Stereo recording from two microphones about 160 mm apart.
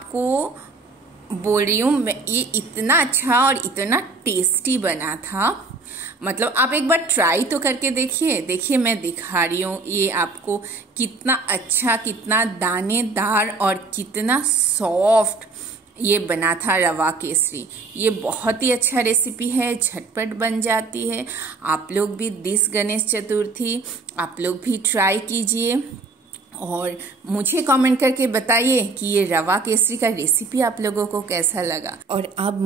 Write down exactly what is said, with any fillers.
को बोल रही हूँ मैं, ये इतना अच्छा और इतना टेस्टी बना था। मतलब आप एक बार ट्राई तो करके देखिए। देखिए मैं दिखा रही हूँ ये आपको कितना अच्छा, कितना दानेदार और कितना सॉफ्ट ये बना था रवा केसरी। ये बहुत ही अच्छा रेसिपी है, झटपट बन जाती है। आप लोग भी दिस गणेश चतुर्थी आप लोग भी ट्राई कीजिए और मुझे कमेंट करके बताइए कि ये रवा केसरी का रेसिपी आप लोगों को कैसा लगा। और अब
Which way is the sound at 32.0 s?
35° right (ahead or behind).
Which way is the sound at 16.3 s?
15° right (ahead or behind).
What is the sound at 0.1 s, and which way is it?
A woman's voice, 10° right (ahead or behind).